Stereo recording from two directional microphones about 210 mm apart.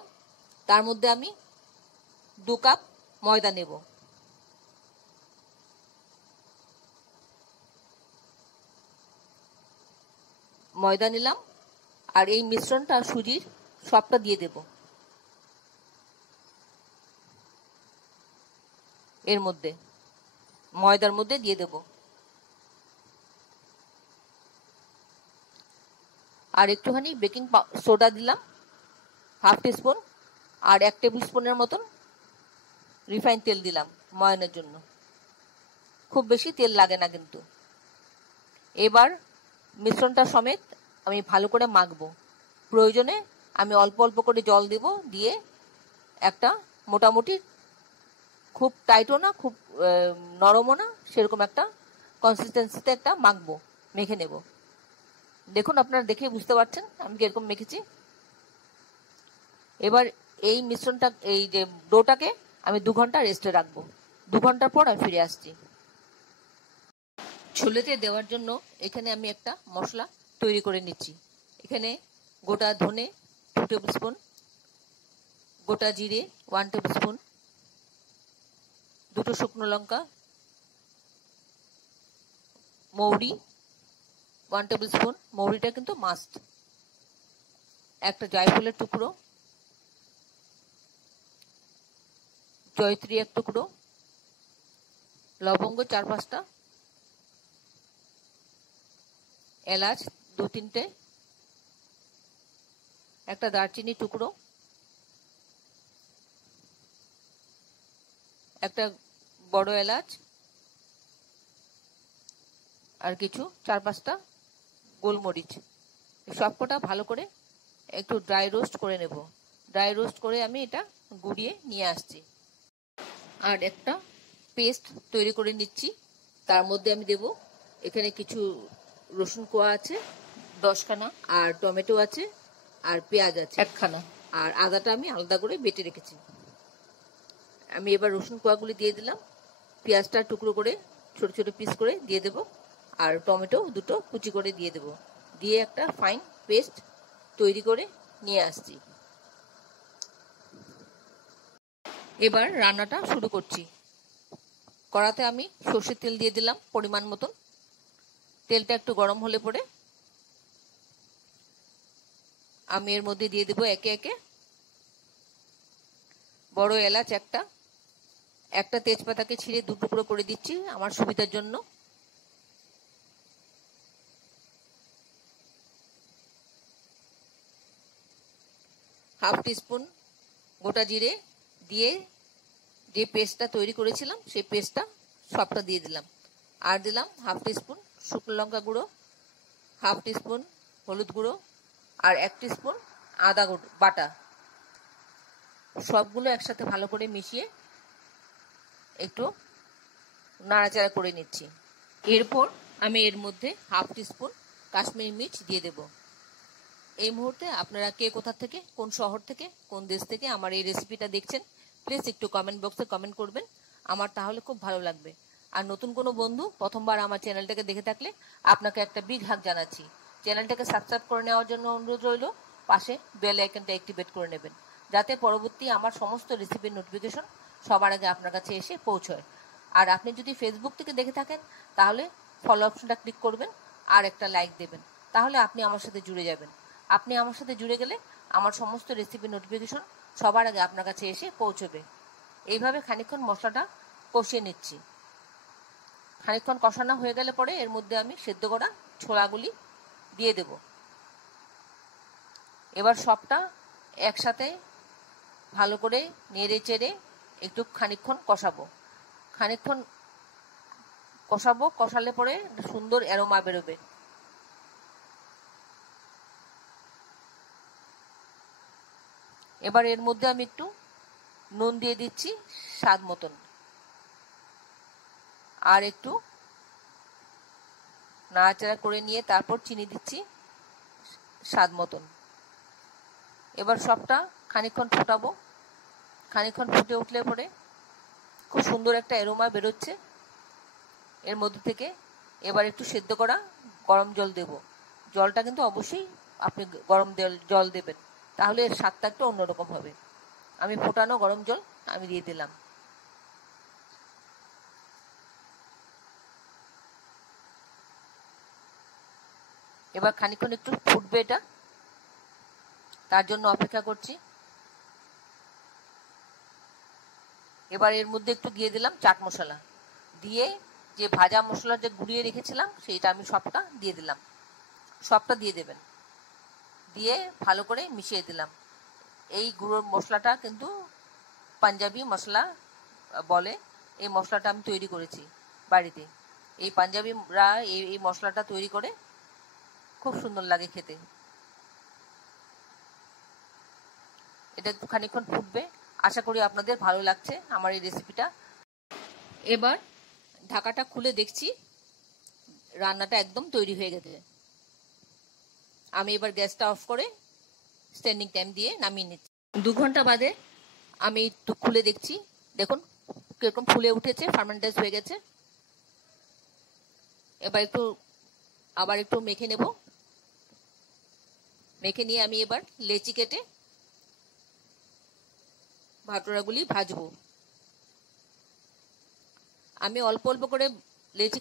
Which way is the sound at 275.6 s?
50° right (ahead or behind).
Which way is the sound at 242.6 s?
45° right (ahead or behind).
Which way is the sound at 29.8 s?
45° right (ahead or behind).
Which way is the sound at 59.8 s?
50° right (ahead or behind).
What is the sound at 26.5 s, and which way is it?
A man's voice, 45° right (ahead or behind).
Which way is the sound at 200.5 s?
45° right (ahead or behind).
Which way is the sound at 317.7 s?
45° right (ahead or behind).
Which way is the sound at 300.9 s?
45° right (ahead or behind).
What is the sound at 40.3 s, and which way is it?
A man's voice, 45° right (ahead or behind).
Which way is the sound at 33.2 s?
50° right (ahead or behind).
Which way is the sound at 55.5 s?
50° right (ahead or behind).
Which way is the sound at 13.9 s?
50° right (ahead or behind).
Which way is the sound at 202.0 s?
45° right (ahead or behind).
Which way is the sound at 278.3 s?
45° right (ahead or behind).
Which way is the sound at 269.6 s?
50° right (ahead or behind).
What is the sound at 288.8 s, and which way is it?
Speech, 50° right (ahead or behind).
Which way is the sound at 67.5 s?
45° right (ahead or behind).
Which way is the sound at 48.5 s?
45° right (ahead or behind).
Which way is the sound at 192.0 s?
45° right (ahead or behind).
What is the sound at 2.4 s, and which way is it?
A man's voice, 15° right (ahead or behind).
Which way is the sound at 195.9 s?
45° right (ahead or behind).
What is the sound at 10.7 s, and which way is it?
Speech, 15° right (ahead or behind).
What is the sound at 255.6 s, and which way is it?
Speech, 45° right (ahead or behind).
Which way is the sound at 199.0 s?
45° right (ahead or behind).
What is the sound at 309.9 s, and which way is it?
Speech, 45° right (ahead or behind).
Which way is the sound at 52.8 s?
50° right (ahead or behind).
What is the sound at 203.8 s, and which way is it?
Speech, 15° right (ahead or behind).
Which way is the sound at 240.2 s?
45° right (ahead or behind).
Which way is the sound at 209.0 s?
15° right (ahead or behind).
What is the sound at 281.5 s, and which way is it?
Speech, 45° right (ahead or behind).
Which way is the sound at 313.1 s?
45° right (ahead or behind).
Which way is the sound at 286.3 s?
45° right (ahead or behind).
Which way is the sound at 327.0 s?
45° right (ahead or behind).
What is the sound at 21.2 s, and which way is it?
Speech, 50° right (ahead or behind).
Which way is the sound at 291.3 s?
45° right (ahead or behind).